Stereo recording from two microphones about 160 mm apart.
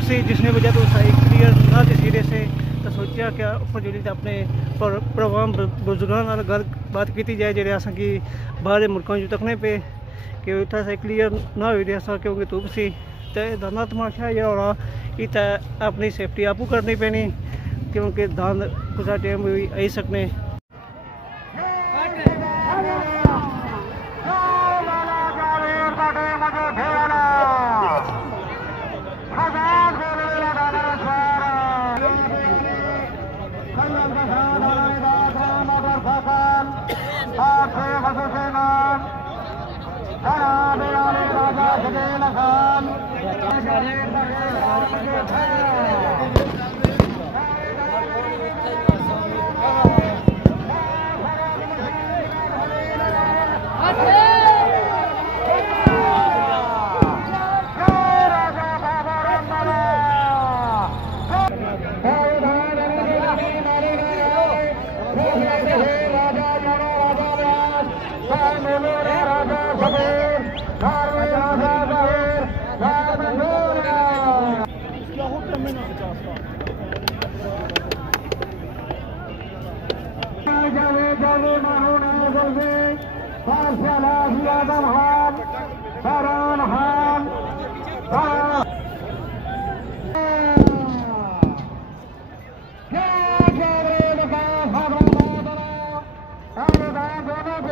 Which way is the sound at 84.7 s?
30° left (ahead or behind).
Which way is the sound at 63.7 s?
65° right (ahead or behind).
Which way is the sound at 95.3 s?
35° right (ahead or behind).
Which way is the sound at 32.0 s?
60° left (ahead or behind).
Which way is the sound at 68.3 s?
15° right (ahead or behind).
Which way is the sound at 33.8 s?
45° left (ahead or behind).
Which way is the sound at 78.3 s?
55° right (ahead or behind).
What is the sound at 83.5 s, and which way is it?
Speech, 40° left (ahead or behind).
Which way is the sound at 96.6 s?
20° right (ahead or behind).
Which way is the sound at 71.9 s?
25° right (ahead or behind).